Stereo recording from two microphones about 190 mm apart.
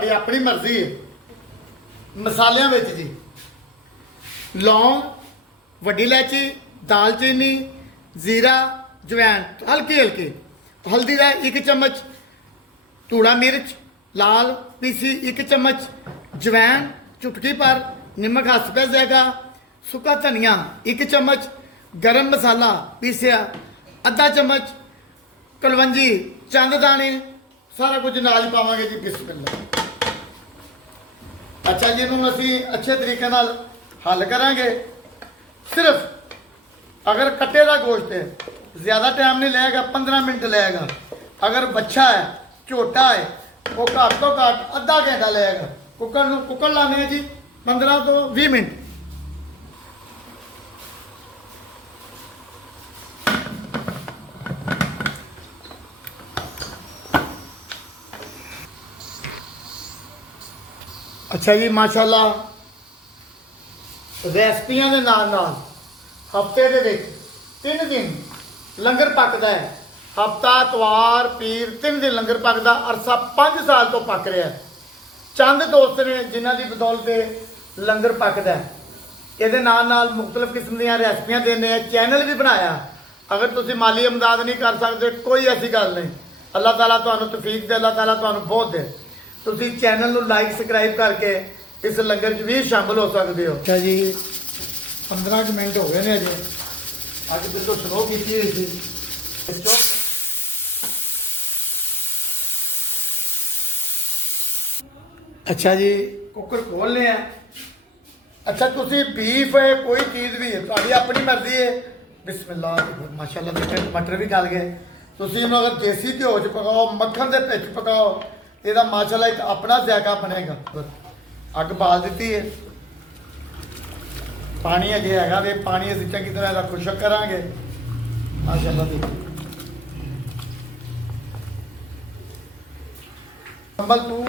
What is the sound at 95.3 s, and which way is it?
Speech, 70° left (ahead or behind).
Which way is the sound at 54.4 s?
5° left (ahead or behind).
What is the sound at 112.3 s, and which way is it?
A man's voice, 10° left (ahead or behind).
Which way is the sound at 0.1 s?
50° left (ahead or behind).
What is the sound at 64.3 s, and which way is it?
Speech, 35° left (ahead or behind).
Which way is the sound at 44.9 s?
20° left (ahead or behind).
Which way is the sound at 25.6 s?
60° left (ahead or behind).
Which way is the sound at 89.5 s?
10° left (ahead or behind).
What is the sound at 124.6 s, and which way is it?
A man's voice, 10° right (ahead or behind).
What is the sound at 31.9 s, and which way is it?
A man's voice, 30° left (ahead or behind).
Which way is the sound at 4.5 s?
60° left (ahead or behind).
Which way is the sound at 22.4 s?
60° left (ahead or behind).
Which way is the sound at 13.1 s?
60° left (ahead or behind).